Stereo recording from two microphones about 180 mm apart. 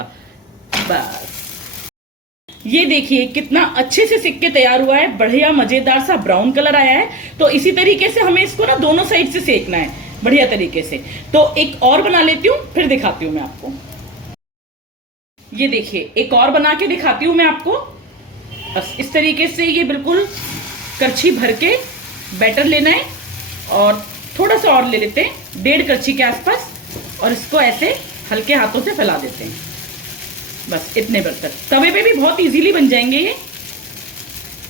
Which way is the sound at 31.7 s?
55° right (ahead or behind).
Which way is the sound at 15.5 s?
60° right (ahead or behind).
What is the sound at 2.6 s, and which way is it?
A woman's voice, 45° right (ahead or behind).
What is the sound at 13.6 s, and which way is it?
Speech, 30° right (ahead or behind).